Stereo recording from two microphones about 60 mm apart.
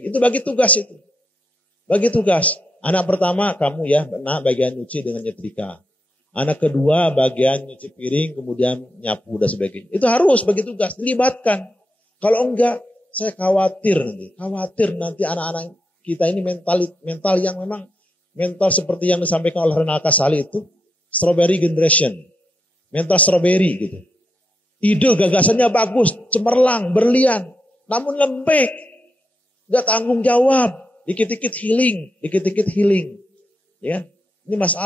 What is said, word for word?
Itu bagi tugas itu. Bagi tugas. Anak pertama kamu ya, nah bagian nyuci dengan nyetrika. Anak kedua bagian nyuci piring, kemudian nyapu dan sebagainya. Itu harus bagi tugas, dilibatkan. Kalau enggak, saya khawatir nanti. Khawatir nanti anak-anak kita ini mental mental yang memang mental seperti yang disampaikan oleh Renal Kasali itu. Strawberry generation. Mental strawberry gitu. Ide gagasannya bagus, cemerlang, berlian. Namun lembek. Gak tanggung jawab. Dikit-dikit healing, dikit-dikit healing. Ya, ini masalah.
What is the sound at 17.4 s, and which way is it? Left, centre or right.
Speech, left.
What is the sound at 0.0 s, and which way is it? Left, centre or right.
A man's voice, left.